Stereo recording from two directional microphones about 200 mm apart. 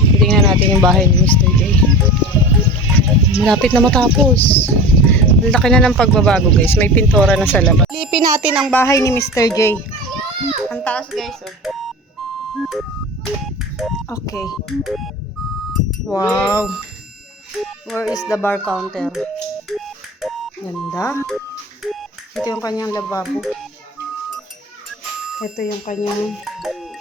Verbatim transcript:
Tingnan natin yung bahay ni Mister J. Malapit na matapos. Laki na ng pagbabago guys. May pintura na sa labas. Lipin natin ang bahay ni Mister J. Ang taas guys. Oh. Okay. Wow. Where is the bar counter? Ganda. Ito yung kanyang lababo. Ito yung kanyang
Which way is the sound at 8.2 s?
10° right (ahead or behind).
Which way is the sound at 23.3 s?
Centre (ahead or behind).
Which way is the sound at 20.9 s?
15° left (ahead or behind).